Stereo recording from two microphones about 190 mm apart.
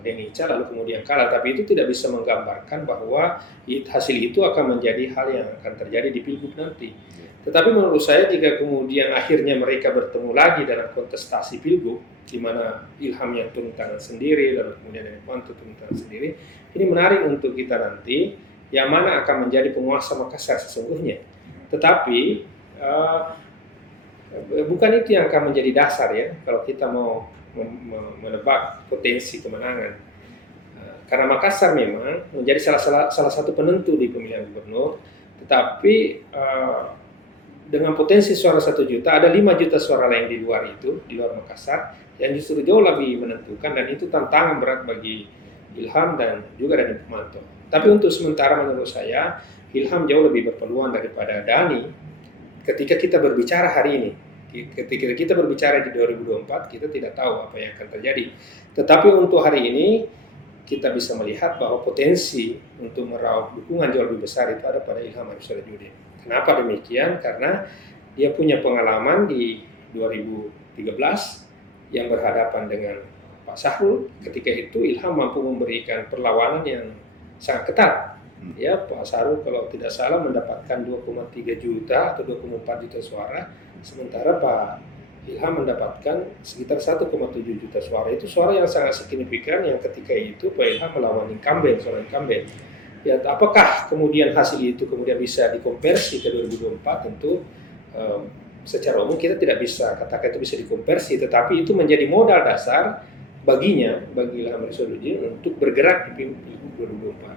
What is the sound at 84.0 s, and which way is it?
Speech, 55° left (ahead or behind).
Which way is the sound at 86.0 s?
50° left (ahead or behind).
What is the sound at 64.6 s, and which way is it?
Speech, 50° left (ahead or behind).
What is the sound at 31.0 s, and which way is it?
Speech, 50° left (ahead or behind).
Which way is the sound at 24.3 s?
55° left (ahead or behind).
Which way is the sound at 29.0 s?
50° left (ahead or behind).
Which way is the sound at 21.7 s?
50° left (ahead or behind).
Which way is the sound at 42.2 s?
50° left (ahead or behind).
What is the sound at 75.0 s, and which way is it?
Speech, 45° left (ahead or behind).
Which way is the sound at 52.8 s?
50° left (ahead or behind).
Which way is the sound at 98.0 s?
55° left (ahead or behind).